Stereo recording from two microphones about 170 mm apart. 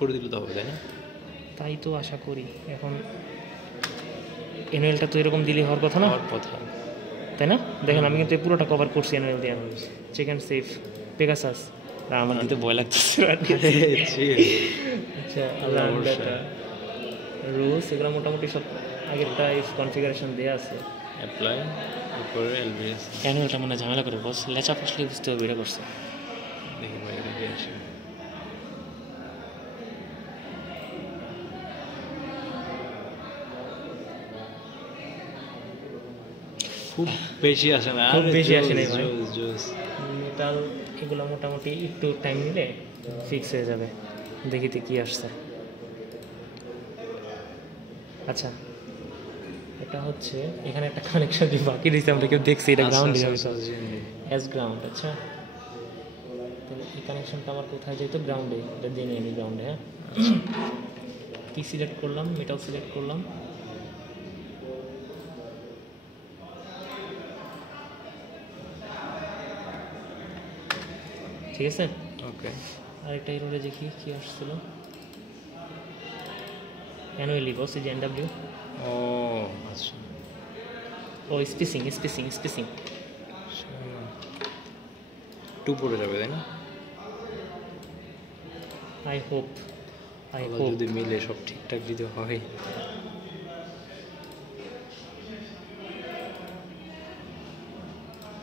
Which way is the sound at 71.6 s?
50° right (ahead or behind).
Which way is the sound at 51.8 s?
80° right.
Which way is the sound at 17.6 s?
65° right (ahead or behind).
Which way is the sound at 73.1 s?
45° right (ahead or behind).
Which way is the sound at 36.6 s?
60° right (ahead or behind).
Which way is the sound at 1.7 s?
65° right (ahead or behind).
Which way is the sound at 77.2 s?
50° right (ahead or behind).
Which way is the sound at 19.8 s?
65° right (ahead or behind).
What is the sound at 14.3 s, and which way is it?
Speech, 75° right (ahead or behind).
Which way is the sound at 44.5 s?
90° right.